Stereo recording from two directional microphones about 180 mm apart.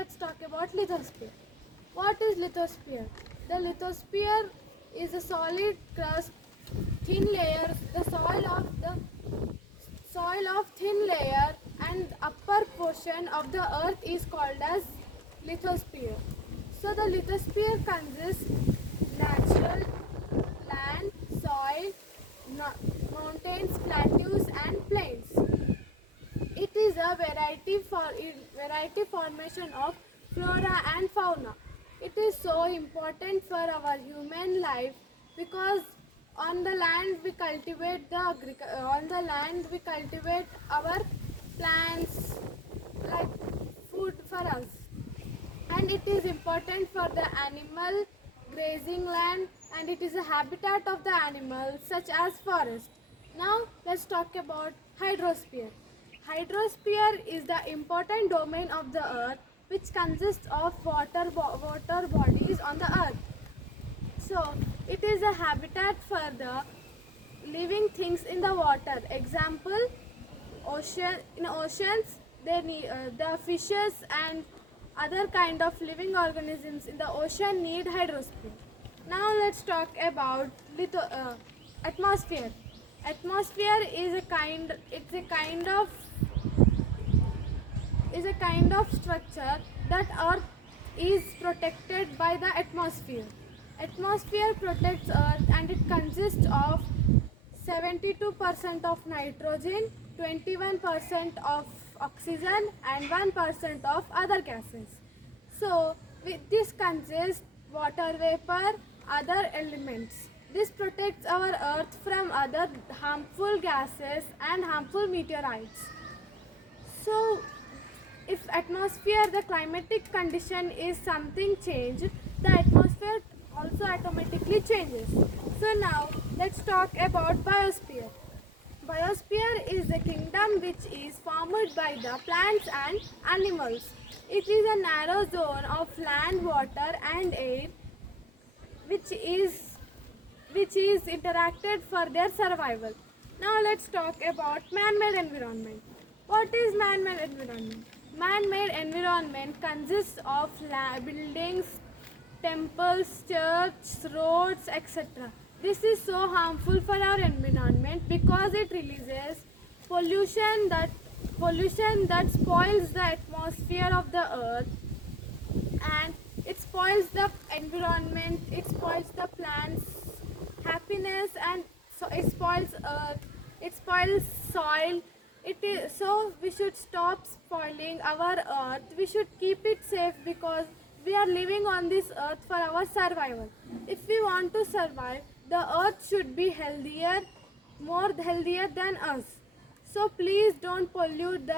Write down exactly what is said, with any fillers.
Let's talk about lithosphere. What is lithosphere? The lithosphere is a solid crust, thin layer, the soil of the soil of thin layer, and upper portion of the earth is called as lithosphere. So the lithosphere consists natural land, soil, mountains, plateaus, and plains. It is a variety for variety formation of flora and fauna. It is so important for our human life because on the land we cultivate the on the land we cultivate our plants like food for us, and it is important for the animal grazing land, and it is a habitat of the animals such as forest. Now let's talk about hydrosphere. Hydrosphere is the important domain of the earth which consists of water water bodies on the earth. So it is a habitat for the living things in the water. Example, ocean in oceans they need, uh, the fishes and other kind of living organisms in the ocean need hydrosphere. Now let's talk about litho, uh, atmosphere. Atmosphere is a kind it's a kind of is a kind of structure that Earth is protected by the atmosphere. Atmosphere protects Earth and it consists of seventy-two percent of nitrogen, twenty-one percent of oxygen and one percent of other gases. So with this consists water vapor, other elements. This protects our Earth from other harmful gases and harmful meteorites. So if atmosphere, the climatic condition is something changed, the atmosphere also automatically changes. So now let's talk about biosphere. Biosphere is a kingdom which is formed by the plants and animals. It is a narrow zone of land, water and air which is which is interacted for their survival. Now let's talk about man-made environment. What is man-made environment? Man-made environment consists of buildings, temples, churches, roads, et cetera. This is so harmful for our environment because it releases pollution that pollution that spoils the atmosphere of the earth, and it spoils the environment, it spoils the plants' happiness, and so it spoils earth, it spoils soil. It is so we should stop spoiling our earth. We should keep it safe because we are living on this earth for our survival. If we want to survive, the earth should be healthier, more healthier than us. So please don't pollute the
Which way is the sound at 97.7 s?
15° left (ahead or behind).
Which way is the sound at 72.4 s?
15° left (ahead or behind).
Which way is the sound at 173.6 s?
15° left (ahead or behind).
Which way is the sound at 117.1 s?
15° left (ahead or behind).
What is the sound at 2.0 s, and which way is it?
Speech, 20° left (ahead or behind).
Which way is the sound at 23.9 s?
15° left (ahead or behind).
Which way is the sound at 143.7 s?
10° left (ahead or behind).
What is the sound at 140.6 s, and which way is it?
Speech, 10° left (ahead or behind).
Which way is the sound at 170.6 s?
10° left (ahead or behind).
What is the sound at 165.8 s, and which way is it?
Speech, 10° left (ahead or behind).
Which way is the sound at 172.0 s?
15° left (ahead or behind).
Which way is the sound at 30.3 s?
15° left (ahead or behind).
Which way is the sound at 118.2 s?
15° left (ahead or behind).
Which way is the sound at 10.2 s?
20° left (ahead or behind).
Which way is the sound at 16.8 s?
15° left (ahead or behind).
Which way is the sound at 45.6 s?
20° left (ahead or behind).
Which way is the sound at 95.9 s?
15° left (ahead or behind).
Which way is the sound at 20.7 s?
15° left (ahead or behind).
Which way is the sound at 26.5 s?
20° left (ahead or behind).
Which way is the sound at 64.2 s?
10° left (ahead or behind).